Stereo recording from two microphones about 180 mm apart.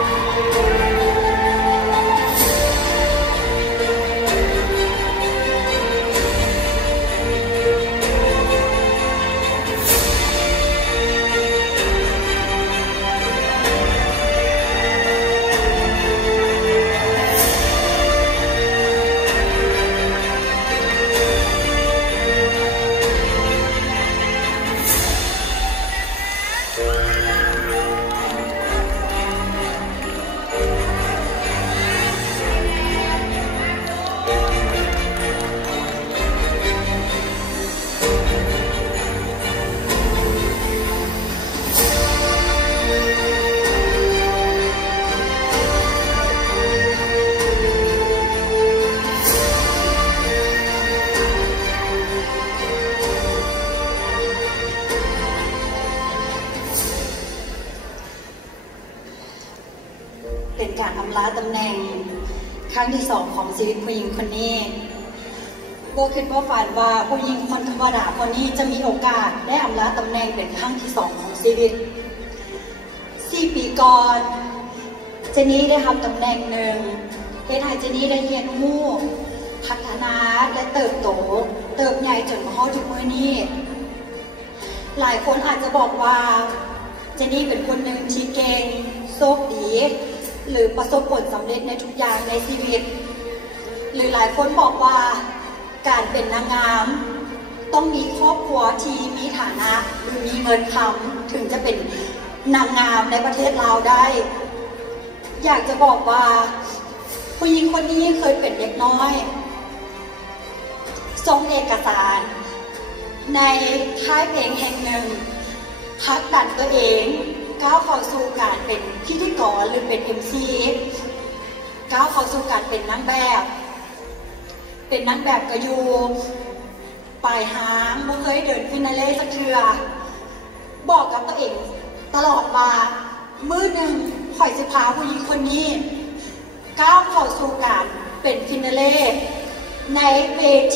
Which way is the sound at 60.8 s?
25° right (ahead or behind).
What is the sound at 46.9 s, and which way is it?
Music, 20° right (ahead or behind).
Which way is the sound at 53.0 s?
20° right (ahead or behind).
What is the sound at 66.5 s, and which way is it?
A woman's voice, 20° right (ahead or behind).